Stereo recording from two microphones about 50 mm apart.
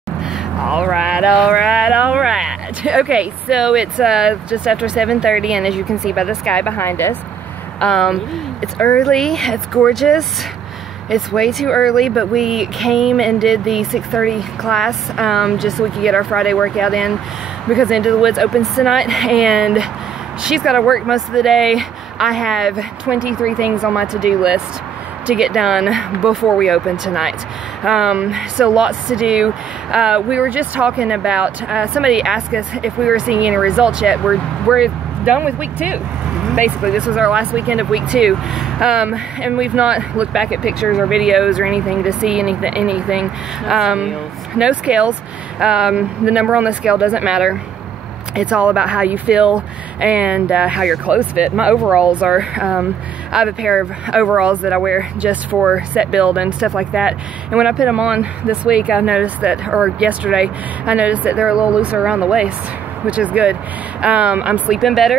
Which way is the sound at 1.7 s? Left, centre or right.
Centre.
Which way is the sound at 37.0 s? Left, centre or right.
Right.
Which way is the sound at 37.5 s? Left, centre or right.
Right.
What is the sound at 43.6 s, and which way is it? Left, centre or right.
Speech, centre.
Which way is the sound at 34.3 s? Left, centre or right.
Centre.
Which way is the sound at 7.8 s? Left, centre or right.
Left.